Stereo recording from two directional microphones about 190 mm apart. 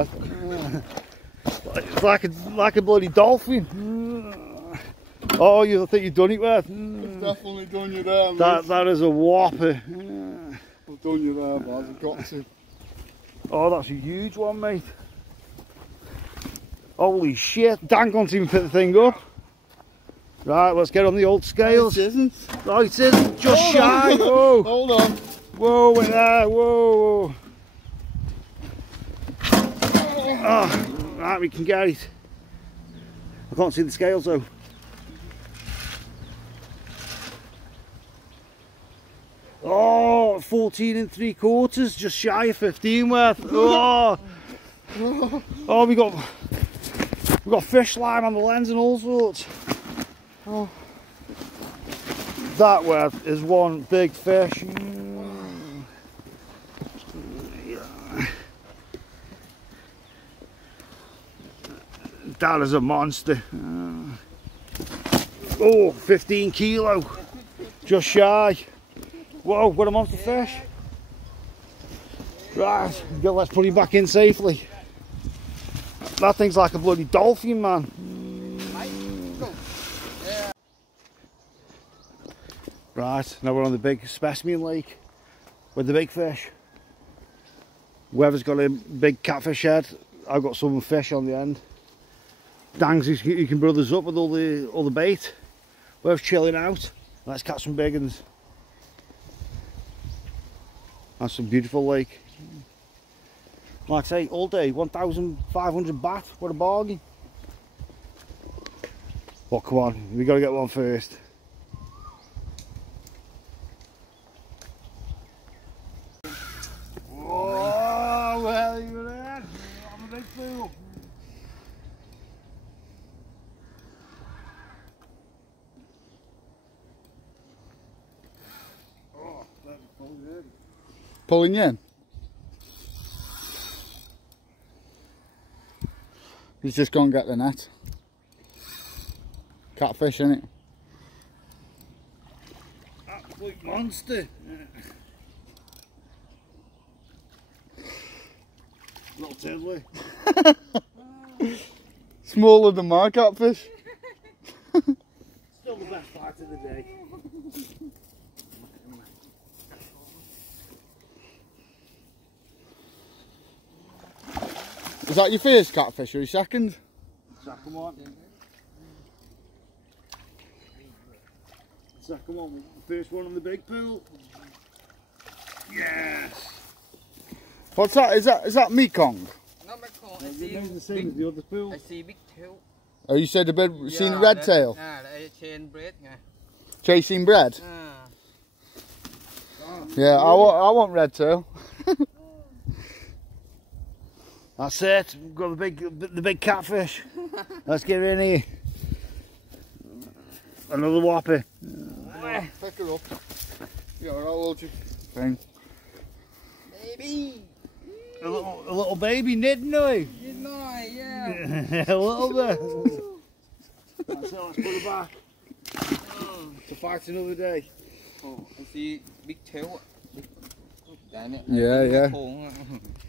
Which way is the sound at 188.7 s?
Centre (ahead or behind).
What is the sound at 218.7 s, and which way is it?
Speech, centre (ahead or behind).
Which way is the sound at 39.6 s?
10° left (ahead or behind).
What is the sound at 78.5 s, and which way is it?
Music, centre (ahead or behind).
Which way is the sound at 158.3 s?
45° left (ahead or behind).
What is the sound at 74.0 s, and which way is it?
Speech, 30° right (ahead or behind).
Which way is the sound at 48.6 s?
35° right (ahead or behind).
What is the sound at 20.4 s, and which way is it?
Speech, centre (ahead or behind).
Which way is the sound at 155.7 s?
40° left (ahead or behind).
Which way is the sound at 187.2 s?
25° left (ahead or behind).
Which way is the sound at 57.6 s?
5° right (ahead or behind).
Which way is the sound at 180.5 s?
35° left (ahead or behind).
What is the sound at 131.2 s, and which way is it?
Speech, 30° left (ahead or behind).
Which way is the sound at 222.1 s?
45° right (ahead or behind).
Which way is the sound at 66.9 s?
Centre (ahead or behind).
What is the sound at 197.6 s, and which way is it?
Speech, 5° left (ahead or behind).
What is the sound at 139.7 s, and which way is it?
Speech, 35° left (ahead or behind).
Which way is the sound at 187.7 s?
10° left (ahead or behind).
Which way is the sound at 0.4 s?
5° right (ahead or behind).